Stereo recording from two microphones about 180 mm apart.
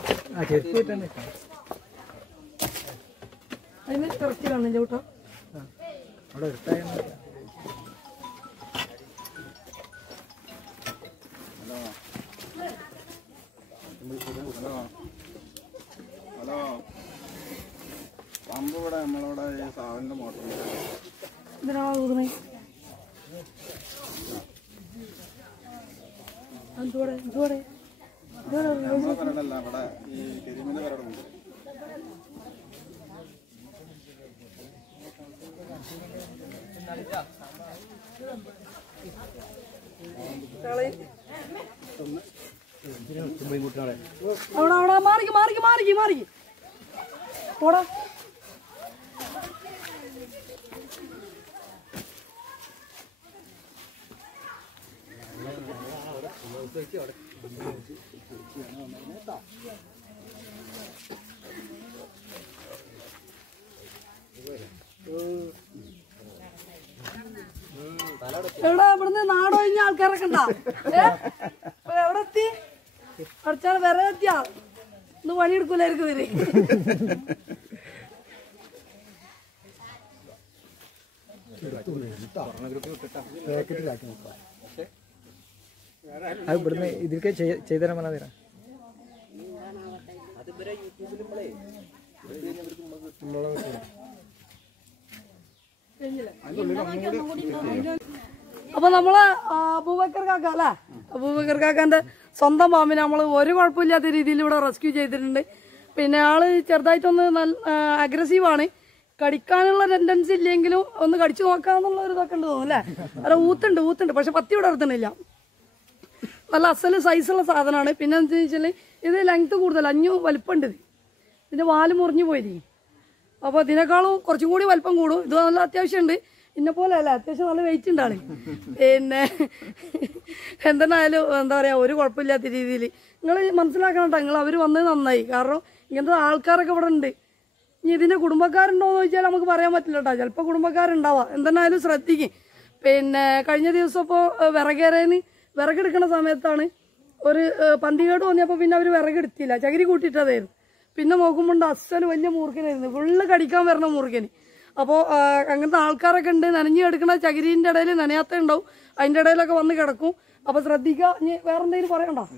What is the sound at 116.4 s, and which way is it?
Speech, centre (ahead or behind).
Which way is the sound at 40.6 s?
10° left (ahead or behind).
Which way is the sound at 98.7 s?
5° left (ahead or behind).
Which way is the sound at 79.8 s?
45° right (ahead or behind).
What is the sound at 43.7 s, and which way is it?
Speech, 55° left (ahead or behind).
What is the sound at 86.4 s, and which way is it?
Speech, centre (ahead or behind).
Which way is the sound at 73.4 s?
Centre (ahead or behind).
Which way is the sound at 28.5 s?
20° left (ahead or behind).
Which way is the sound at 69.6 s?
Centre (ahead or behind).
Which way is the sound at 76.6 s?
60° left (ahead or behind).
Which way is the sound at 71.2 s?
10° left (ahead or behind).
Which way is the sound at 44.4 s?
20° right (ahead or behind).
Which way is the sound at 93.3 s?
55° right (ahead or behind).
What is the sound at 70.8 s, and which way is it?
Speech, centre (ahead or behind).